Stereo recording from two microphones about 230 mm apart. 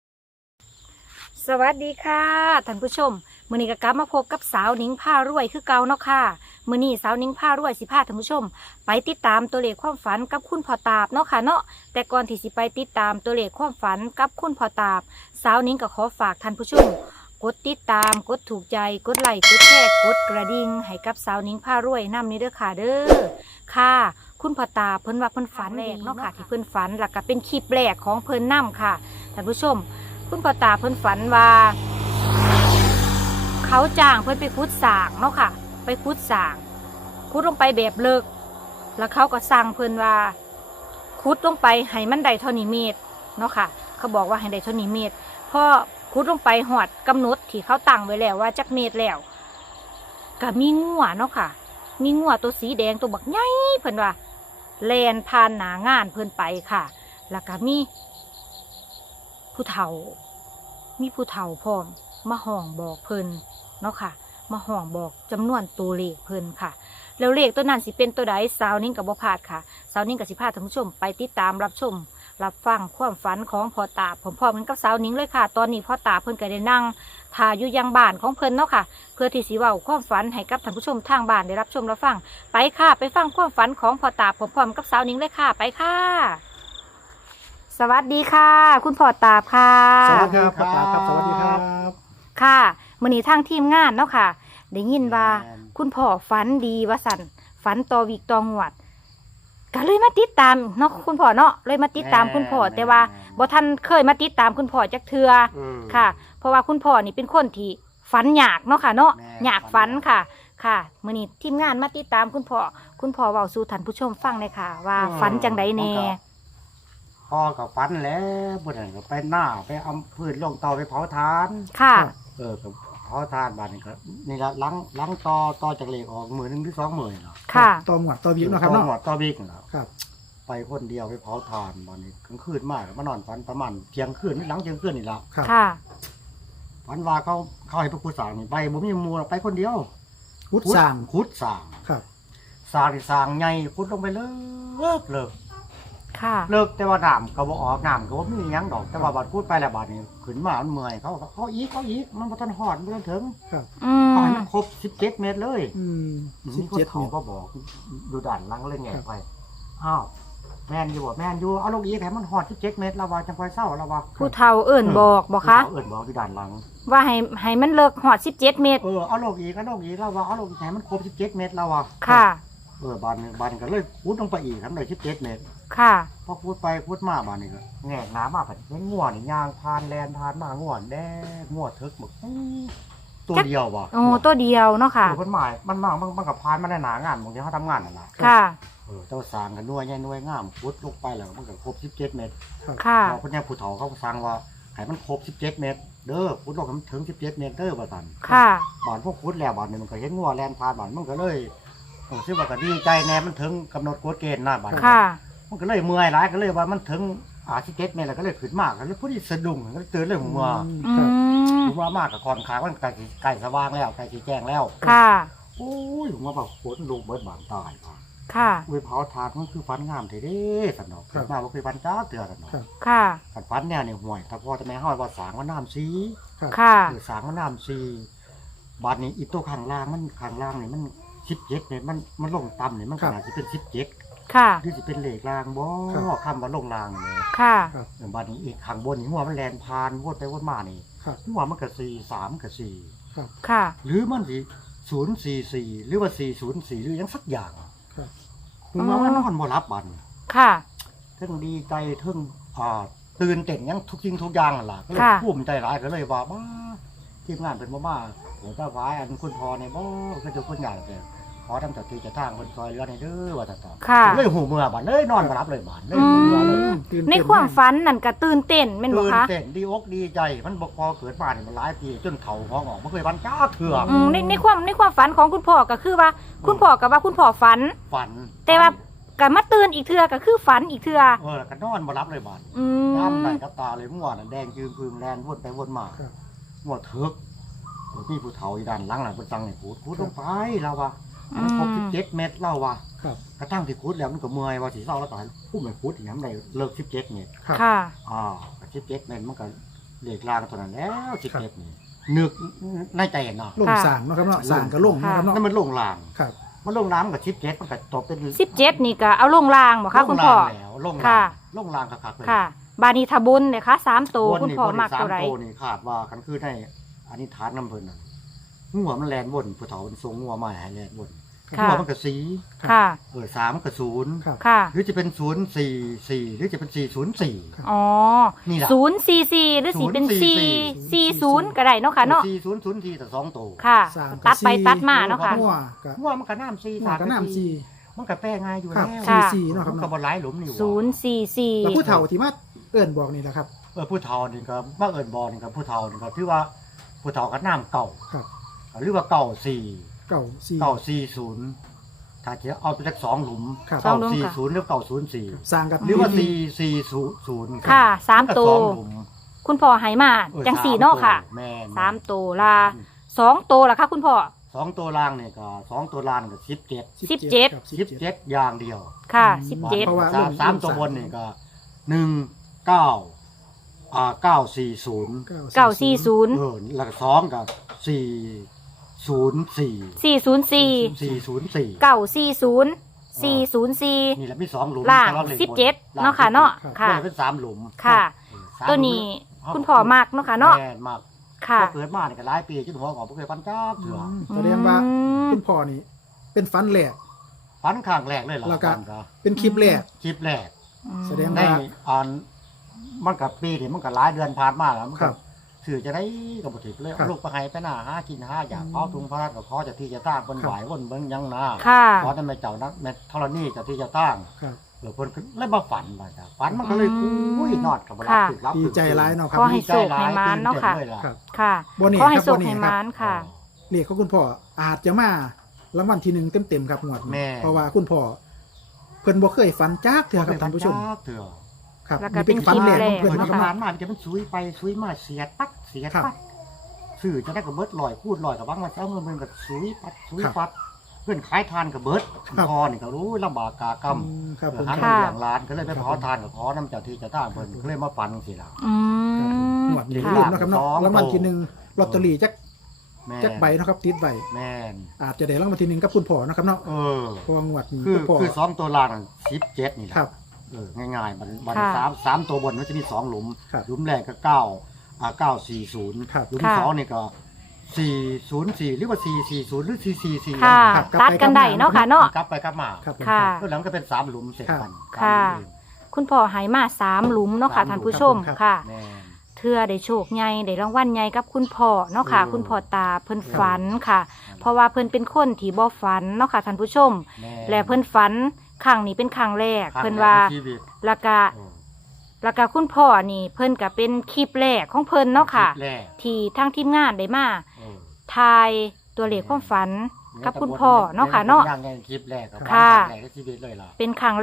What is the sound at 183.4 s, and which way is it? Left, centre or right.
Speech, centre.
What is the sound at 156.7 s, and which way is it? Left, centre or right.
Speech, centre.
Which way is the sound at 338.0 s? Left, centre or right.
Centre.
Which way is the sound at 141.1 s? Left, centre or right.
Centre.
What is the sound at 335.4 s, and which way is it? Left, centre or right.
Speech, left.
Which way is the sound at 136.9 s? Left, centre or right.
Centre.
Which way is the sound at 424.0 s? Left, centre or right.
Left.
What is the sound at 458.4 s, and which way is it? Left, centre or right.
Speech, centre.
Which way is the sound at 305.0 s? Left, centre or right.
Centre.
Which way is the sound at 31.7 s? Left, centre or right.
Right.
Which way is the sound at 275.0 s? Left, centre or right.
Centre.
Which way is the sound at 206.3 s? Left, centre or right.
Centre.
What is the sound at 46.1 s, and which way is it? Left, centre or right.
Speech, centre.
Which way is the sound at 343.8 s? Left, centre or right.
Centre.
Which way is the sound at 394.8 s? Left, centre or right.
Centre.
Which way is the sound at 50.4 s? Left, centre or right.
Centre.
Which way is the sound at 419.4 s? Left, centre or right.
Centre.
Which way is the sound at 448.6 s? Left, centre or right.
Centre.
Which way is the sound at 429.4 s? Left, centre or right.
Left.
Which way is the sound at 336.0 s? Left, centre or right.
Centre.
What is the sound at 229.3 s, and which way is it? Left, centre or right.
Speech, centre.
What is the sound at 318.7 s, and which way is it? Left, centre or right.
Speech, centre.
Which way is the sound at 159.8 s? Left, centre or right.
Centre.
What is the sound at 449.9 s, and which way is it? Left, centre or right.
Speech, centre.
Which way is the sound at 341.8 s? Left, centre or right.
Left.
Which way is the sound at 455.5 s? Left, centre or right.
Left.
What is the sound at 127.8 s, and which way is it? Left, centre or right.
Speech, left.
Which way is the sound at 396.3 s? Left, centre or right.
Left.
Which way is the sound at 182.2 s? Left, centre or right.
Centre.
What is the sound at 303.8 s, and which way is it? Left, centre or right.
Speech, left.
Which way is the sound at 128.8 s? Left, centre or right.
Centre.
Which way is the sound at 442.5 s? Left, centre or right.
Centre.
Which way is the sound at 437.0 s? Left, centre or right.
Centre.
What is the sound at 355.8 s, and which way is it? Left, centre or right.
Speech, centre.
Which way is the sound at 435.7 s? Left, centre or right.
Centre.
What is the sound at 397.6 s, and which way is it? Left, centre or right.
Speech, centre.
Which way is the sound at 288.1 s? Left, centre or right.
Centre.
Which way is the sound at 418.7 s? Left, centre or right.
Left.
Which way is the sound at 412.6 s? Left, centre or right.
Centre.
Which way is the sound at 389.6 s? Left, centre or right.
Centre.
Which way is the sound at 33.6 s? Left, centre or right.
Centre.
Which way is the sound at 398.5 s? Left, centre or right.
Left.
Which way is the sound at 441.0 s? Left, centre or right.
Centre.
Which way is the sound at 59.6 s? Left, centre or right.
Centre.